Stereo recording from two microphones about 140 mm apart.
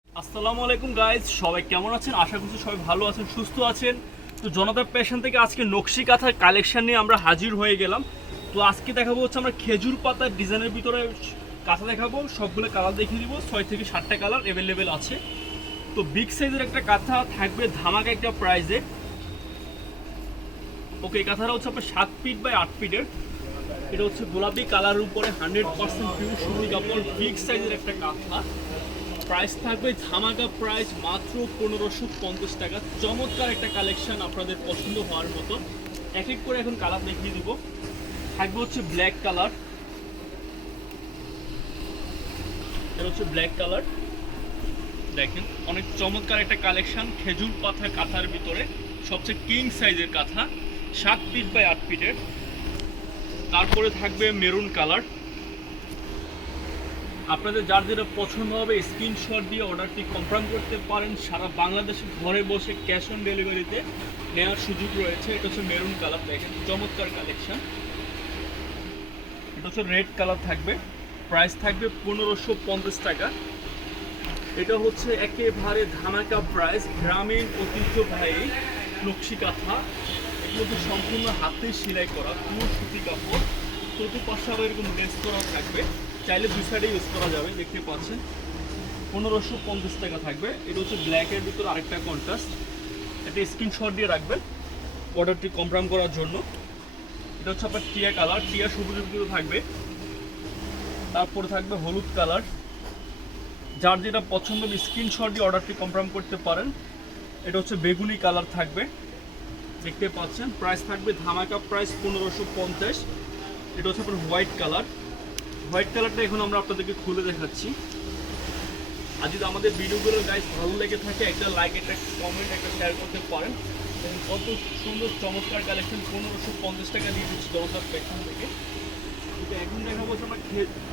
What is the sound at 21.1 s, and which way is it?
Speech, 10° left (ahead or behind).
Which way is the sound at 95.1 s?
55° left (ahead or behind).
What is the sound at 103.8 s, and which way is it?
Speech, 10° left (ahead or behind).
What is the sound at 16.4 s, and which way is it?
Speech, 5° left (ahead or behind).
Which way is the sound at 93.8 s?
15° left (ahead or behind).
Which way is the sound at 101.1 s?
20° left (ahead or behind).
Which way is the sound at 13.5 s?
10° left (ahead or behind).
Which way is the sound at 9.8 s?
5° right (ahead or behind).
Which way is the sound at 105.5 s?
15° left (ahead or behind).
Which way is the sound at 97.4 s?
15° left (ahead or behind).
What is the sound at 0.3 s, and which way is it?
Speech, 10° left (ahead or behind).